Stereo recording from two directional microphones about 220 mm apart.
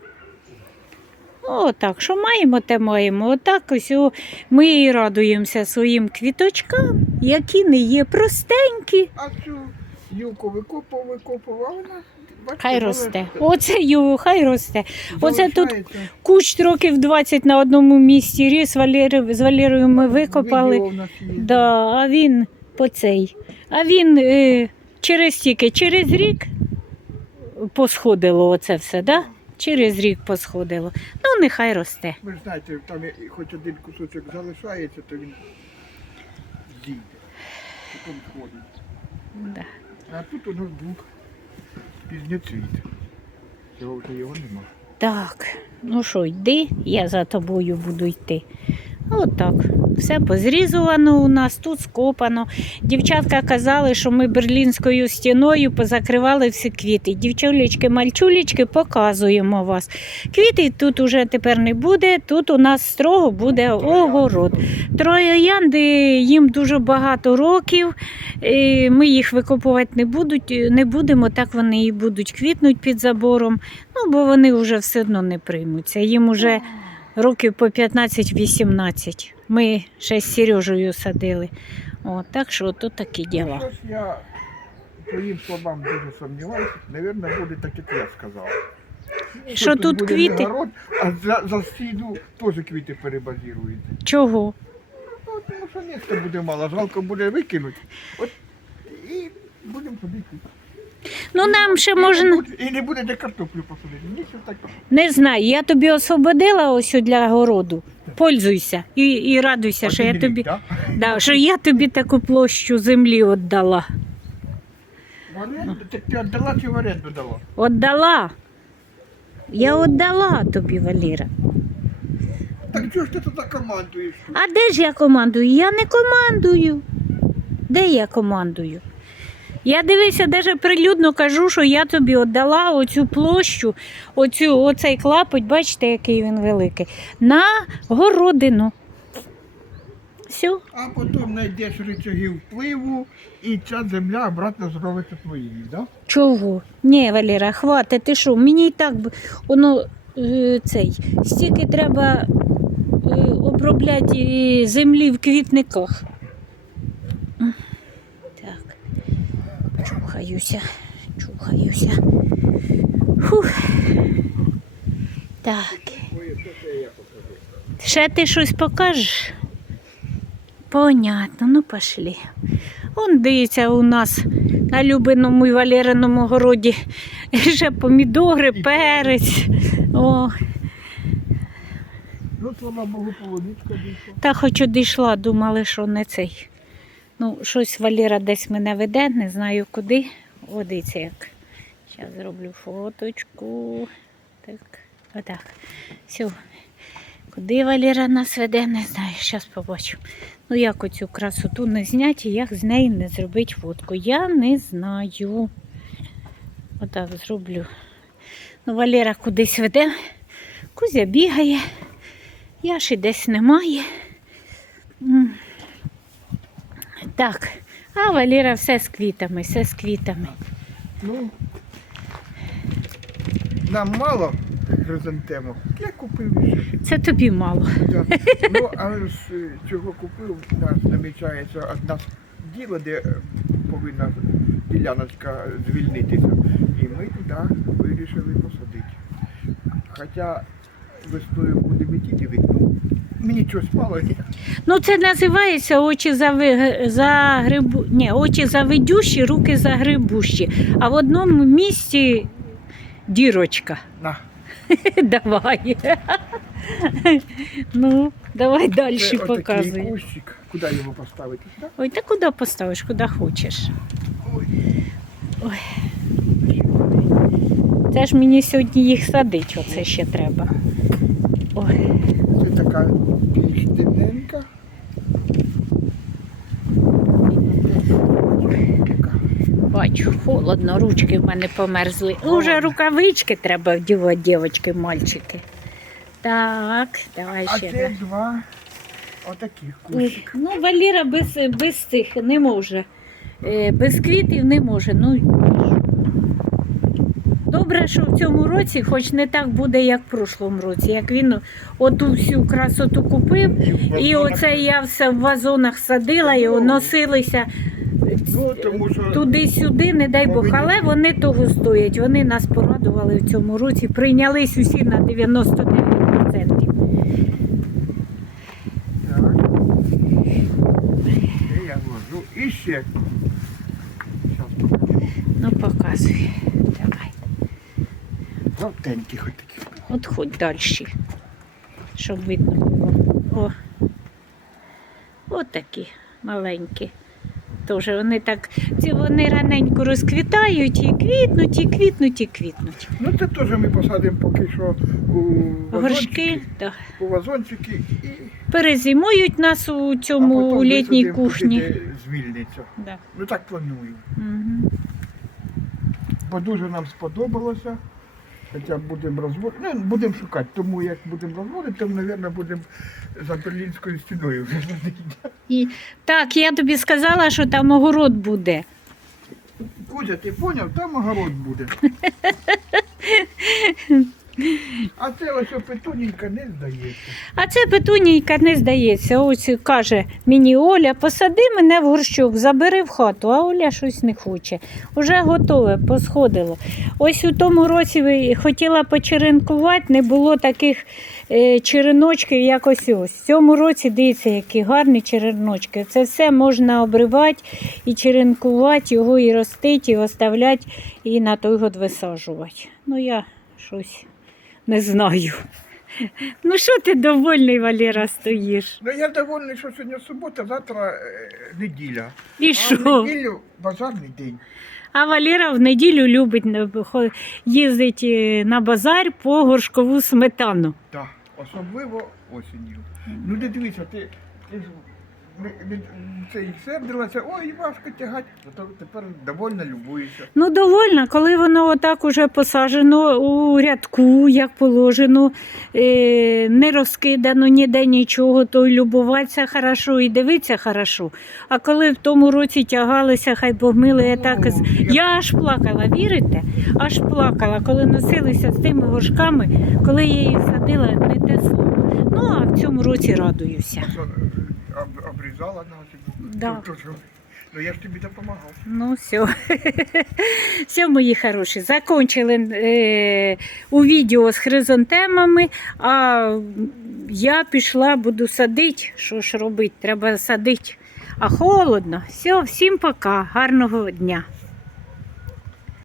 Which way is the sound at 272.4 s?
20° left (ahead or behind).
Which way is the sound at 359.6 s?
Centre (ahead or behind).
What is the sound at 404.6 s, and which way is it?
Speech, 10° left (ahead or behind).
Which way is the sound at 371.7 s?
5° right (ahead or behind).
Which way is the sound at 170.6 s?
5° right (ahead or behind).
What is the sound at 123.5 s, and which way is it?
Speech, 20° left (ahead or behind).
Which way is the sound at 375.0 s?
10° right (ahead or behind).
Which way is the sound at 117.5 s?
10° right (ahead or behind).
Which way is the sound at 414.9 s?
5° left (ahead or behind).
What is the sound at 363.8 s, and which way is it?
Speech, 10° right (ahead or behind).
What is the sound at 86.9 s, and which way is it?
Speech, 10° left (ahead or behind).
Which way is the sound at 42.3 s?
Centre (ahead or behind).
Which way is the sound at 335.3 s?
5° left (ahead or behind).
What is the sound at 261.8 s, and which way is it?
Speech, centre (ahead or behind).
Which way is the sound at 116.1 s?
10° left (ahead or behind).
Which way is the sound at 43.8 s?
10° right (ahead or behind).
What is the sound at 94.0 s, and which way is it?
Speech, 5° right (ahead or behind).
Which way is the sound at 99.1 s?
5° left (ahead or behind).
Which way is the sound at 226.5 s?
5° left (ahead or behind).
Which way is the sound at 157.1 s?
20° right (ahead or behind).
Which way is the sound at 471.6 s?
5° left (ahead or behind).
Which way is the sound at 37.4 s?
Centre (ahead or behind).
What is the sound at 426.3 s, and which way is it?
Speech, 15° right (ahead or behind).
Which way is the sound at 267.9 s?
5° right (ahead or behind).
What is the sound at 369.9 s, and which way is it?
Speech, 20° right (ahead or behind).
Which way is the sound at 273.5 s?
25° left (ahead or behind).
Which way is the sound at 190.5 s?
5° left (ahead or behind).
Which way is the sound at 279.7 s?
5° left (ahead or behind).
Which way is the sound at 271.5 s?
5° right (ahead or behind).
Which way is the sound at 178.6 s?
Centre (ahead or behind).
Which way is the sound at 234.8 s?
5° left (ahead or behind).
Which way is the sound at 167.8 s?
Centre (ahead or behind).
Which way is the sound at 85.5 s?
5° left (ahead or behind).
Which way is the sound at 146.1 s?
10° right (ahead or behind).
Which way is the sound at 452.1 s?
Centre (ahead or behind).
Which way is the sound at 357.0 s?
5° right (ahead or behind).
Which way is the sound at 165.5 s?
20° right (ahead or behind).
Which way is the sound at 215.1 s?
10° right (ahead or behind).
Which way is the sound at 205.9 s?
5° left (ahead or behind).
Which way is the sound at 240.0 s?
5° left (ahead or behind).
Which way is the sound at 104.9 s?
5° right (ahead or behind).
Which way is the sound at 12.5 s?
Centre (ahead or behind).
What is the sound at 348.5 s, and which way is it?
Speech, 5° left (ahead or behind).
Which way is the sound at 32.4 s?
15° right (ahead or behind).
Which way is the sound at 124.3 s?
10° right (ahead or behind).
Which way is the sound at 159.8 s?
15° right (ahead or behind).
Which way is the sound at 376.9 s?
Centre (ahead or behind).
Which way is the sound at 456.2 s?
10° left (ahead or behind).